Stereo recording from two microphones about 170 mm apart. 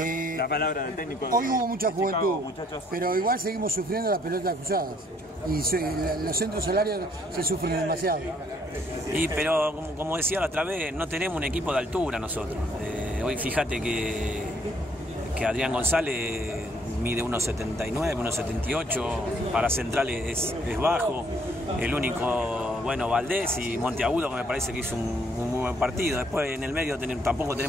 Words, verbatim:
La palabra del técnico. Hoy hubo mucha juventud, muchachos. Pero igual seguimos sufriendo las pelotas cruzadas. Y se, los centros al área se sufren demasiado. Y, pero como, como decía la otra vez, no tenemos un equipo de altura nosotros. Eh, hoy fíjate que, que Adrián González mide uno setenta y nueve, uno setenta y ocho, para centrales es, es bajo. El único, bueno, Valdés y Monteagudo, que me parece que hizo un, un muy buen partido. Después en el medio ten, tampoco tenemos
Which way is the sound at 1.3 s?
55° right (ahead or behind).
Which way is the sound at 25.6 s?
10° right (ahead or behind).